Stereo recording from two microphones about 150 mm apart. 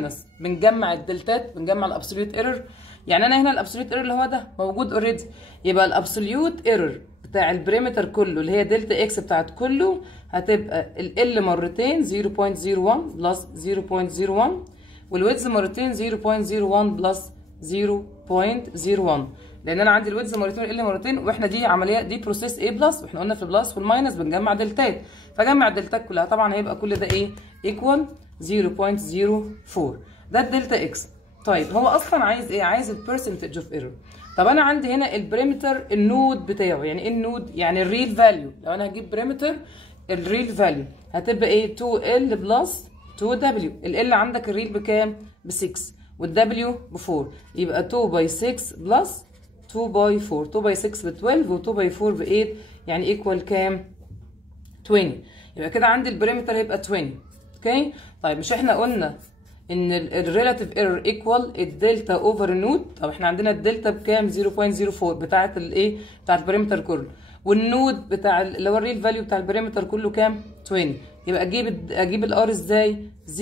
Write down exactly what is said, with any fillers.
بنجمع الدلتات، بنجمع الابسوليوت ايرور. يعني انا هنا الابسوليوت ايرور اللي هو ده موجود اوريدي، يبقى الابسوليوت ايرور بتاع البريمتر كله اللي هي دلتا اكس بتاعت كله هتبقى ال مرتين صفر فاصلة صفر واحد بلس صفر فاصلة صفر واحد، والويدز مرتين صفر فاصلة صفر واحد بلس صفر فاصلة صفر واحد، لان انا عندي الويدز مرتين والال مرتين، واحنا دي عمليه دي بروسيس ايه بلس، واحنا قلنا في البلس والماينس بنجمع دلتات، فجمع الدلتات كلها طبعا هيبقى كل ده ايه ايكوال صفر فاصلة صفر أربعة، ده الدلتا اكس. طيب هو اصلا عايز ايه؟ عايز البرسنتج اوف ايرور. طب انا عندي هنا البريمتر النود بتاعه، يعني ايه النود؟ يعني الريل فاليو. لو انا هجيب بريمتر الريل فاليو هتبقى ايه؟ اتنين ال بلس اتنين دبليو. ال عندك الريل بكام؟ ب ستة والدبليو ب أربعة، يبقى اتنين باي ستة بلس اتنين باي أربعة، اتنين باي ستة ب اتناشر و2 باي أربعة ب تمانية، يعني ايكوال كام؟ عشرين. يبقى كده عندي البريمتر هيبقى عشرين. اوكي؟ طيب مش احنا قلنا ان الريلاتيف ايرور ايكوال الدلتا اوفر النود؟ طب احنا عندنا الدلتا بكام؟ صفر فاصلة صفر أربعة بتاعه الايه؟ بتاعه البريمتر كله، والنود بتاع اللي هو الريل فاليو بتاع البريمتر كله كام؟ عشرين. يبقى اجيب اجيب الار ازاي؟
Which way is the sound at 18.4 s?
35° left (ahead or behind).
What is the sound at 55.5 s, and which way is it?
A man's voice, 35° left (ahead or behind).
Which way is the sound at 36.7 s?
35° left (ahead or behind).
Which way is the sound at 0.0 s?
40° left (ahead or behind).